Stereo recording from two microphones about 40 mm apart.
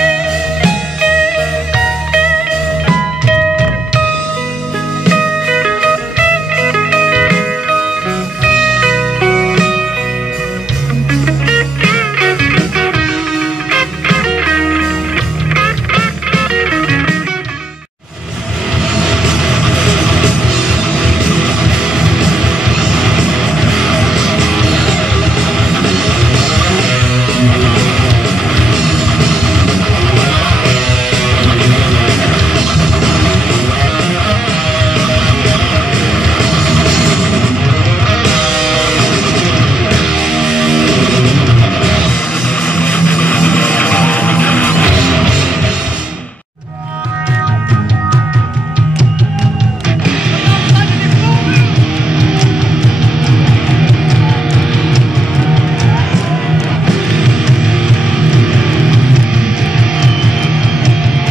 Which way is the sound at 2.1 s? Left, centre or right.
Right.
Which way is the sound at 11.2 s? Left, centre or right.
Centre.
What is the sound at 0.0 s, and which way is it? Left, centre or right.
Music, centre.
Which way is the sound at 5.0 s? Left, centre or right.
Centre.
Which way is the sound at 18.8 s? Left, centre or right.
Centre.